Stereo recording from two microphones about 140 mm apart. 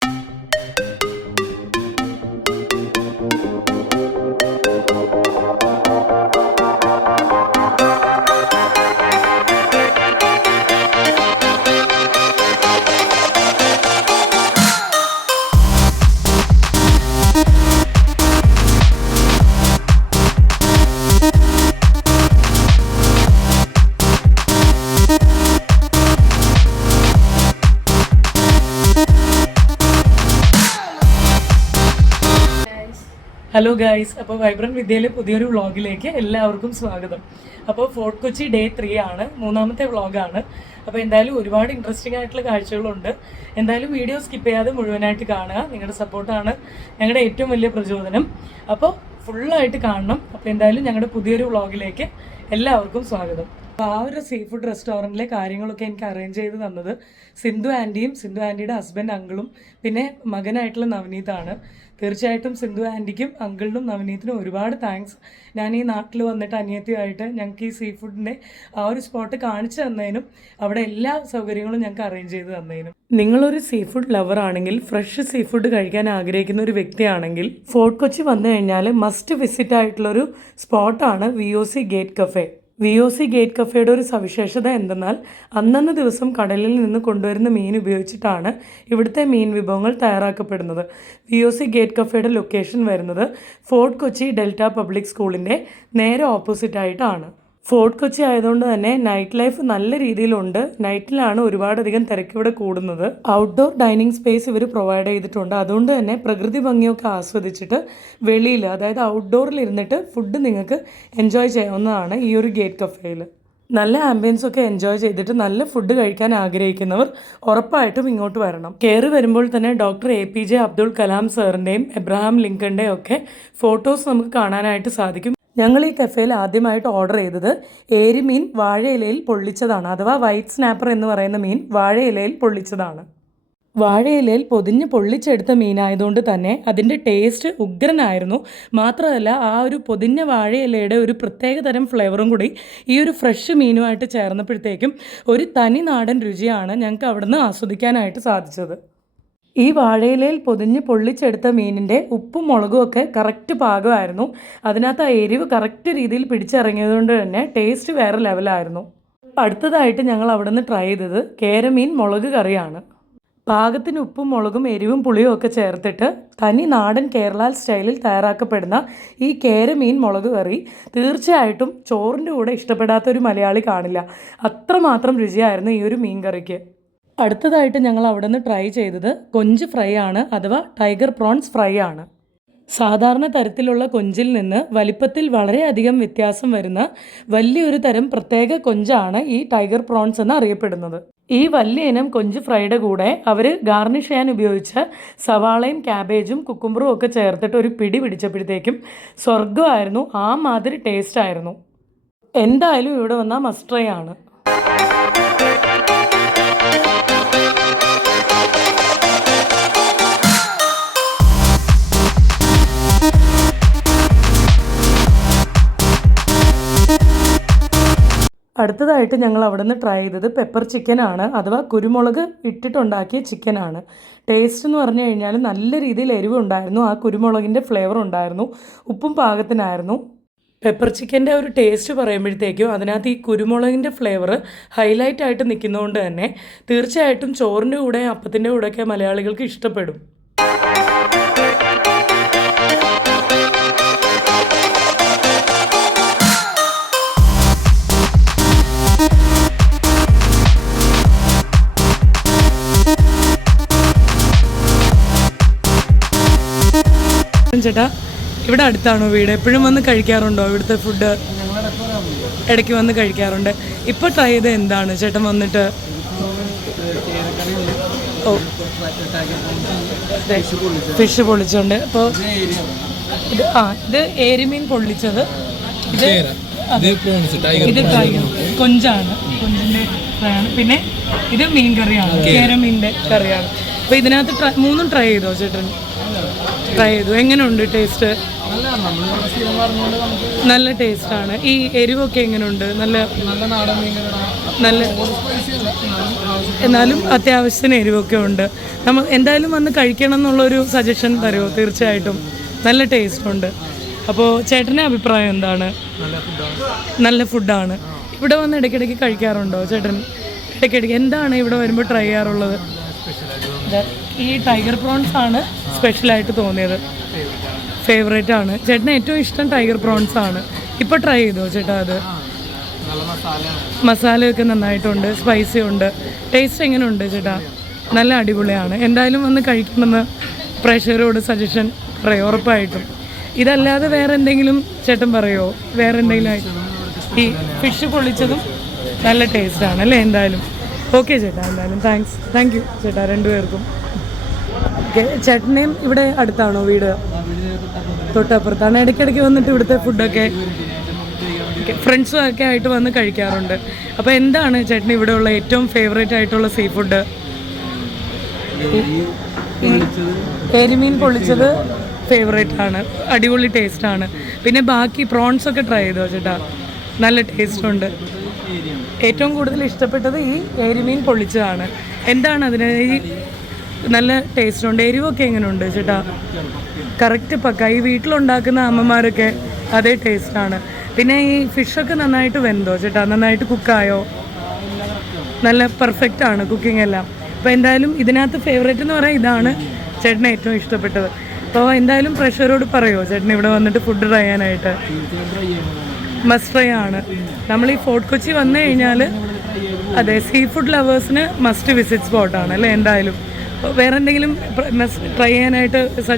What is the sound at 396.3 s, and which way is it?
Speech, 15° right (ahead or behind).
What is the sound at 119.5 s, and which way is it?
A woman's voice, 10° right (ahead or behind).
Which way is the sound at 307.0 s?
Centre (ahead or behind).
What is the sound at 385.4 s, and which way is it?
Speech, 15° right (ahead or behind).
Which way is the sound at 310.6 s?
Centre (ahead or behind).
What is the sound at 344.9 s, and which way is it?
A woman's voice, 20° right (ahead or behind).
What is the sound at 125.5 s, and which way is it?
A woman's voice, 25° right (ahead or behind).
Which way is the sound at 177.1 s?
35° right (ahead or behind).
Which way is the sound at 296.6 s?
Centre (ahead or behind).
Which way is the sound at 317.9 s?
Centre (ahead or behind).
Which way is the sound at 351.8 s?
20° right (ahead or behind).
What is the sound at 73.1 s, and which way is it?
A woman's voice, 15° right (ahead or behind).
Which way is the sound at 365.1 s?
10° right (ahead or behind).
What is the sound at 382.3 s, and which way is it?
Speech, 15° right (ahead or behind).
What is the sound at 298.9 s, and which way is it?
Speech, 15° right (ahead or behind).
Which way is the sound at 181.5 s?
20° right (ahead or behind).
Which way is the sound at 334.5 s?
5° right (ahead or behind).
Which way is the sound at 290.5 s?
Centre (ahead or behind).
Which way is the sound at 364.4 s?
25° right (ahead or behind).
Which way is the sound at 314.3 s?
Centre (ahead or behind).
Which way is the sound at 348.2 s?
30° right (ahead or behind).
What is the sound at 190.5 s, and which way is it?
A woman's voice, 20° right (ahead or behind).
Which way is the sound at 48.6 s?
Centre (ahead or behind).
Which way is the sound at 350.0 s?
10° right (ahead or behind).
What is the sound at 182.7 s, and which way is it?
A woman's voice, 40° right (ahead or behind).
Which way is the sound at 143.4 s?
40° right (ahead or behind).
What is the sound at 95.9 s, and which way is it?
A woman's voice, 15° right (ahead or behind).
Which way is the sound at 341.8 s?
30° right (ahead or behind).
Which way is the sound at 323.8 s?
5° right (ahead or behind).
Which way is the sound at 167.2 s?
20° right (ahead or behind).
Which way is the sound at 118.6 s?
5° right (ahead or behind).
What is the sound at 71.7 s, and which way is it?
Speech, centre (ahead or behind).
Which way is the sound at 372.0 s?
15° right (ahead or behind).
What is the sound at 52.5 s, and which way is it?
Speech, 5° left (ahead or behind).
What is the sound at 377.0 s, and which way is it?
A woman's voice, 15° right (ahead or behind).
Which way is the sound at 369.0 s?
25° right (ahead or behind).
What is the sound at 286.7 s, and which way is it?
Speech, 5° left (ahead or behind).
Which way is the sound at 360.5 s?
30° right (ahead or behind).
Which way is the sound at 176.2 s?
10° right (ahead or behind).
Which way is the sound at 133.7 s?
30° right (ahead or behind).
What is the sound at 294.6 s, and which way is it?
Speech, centre (ahead or behind).